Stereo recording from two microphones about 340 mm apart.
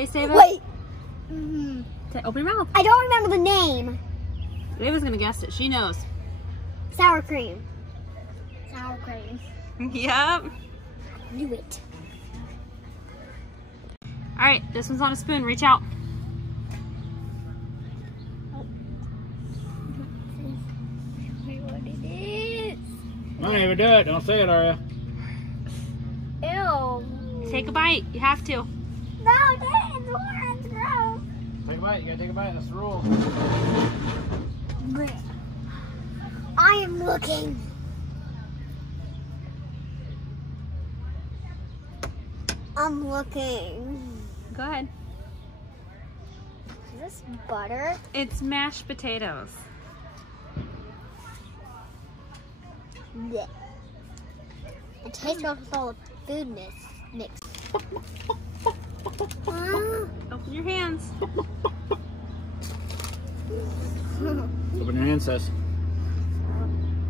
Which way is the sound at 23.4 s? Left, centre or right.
Centre.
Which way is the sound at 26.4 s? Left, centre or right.
Centre.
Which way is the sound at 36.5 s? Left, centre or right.
Centre.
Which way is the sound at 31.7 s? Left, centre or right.
Centre.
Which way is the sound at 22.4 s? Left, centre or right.
Centre.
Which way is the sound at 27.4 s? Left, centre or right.
Centre.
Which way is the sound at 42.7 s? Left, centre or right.
Centre.